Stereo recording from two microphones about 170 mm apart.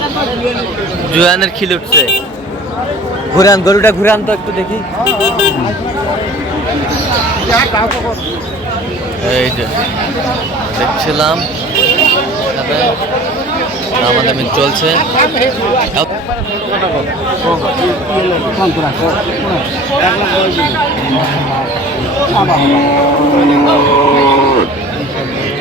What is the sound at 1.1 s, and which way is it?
A man's voice, 5° left (ahead or behind).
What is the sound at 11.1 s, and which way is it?
Speech, 35° right (ahead or behind).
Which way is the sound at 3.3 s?
20° left (ahead or behind).